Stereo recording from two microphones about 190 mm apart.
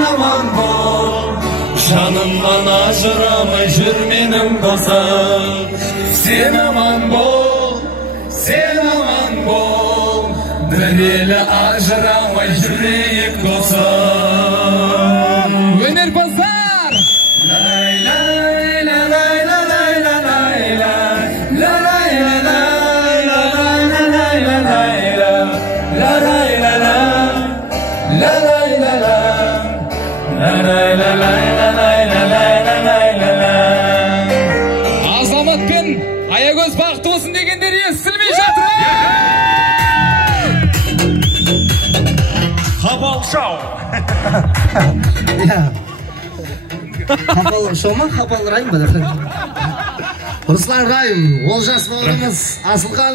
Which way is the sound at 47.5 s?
50° right (ahead or behind).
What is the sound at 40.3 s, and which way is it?
Music, 55° right (ahead or behind).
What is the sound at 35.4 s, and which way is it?
Music, 50° right (ahead or behind).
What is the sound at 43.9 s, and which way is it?
Speech, 15° left (ahead or behind).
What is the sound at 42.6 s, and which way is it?
Music, 40° right (ahead or behind).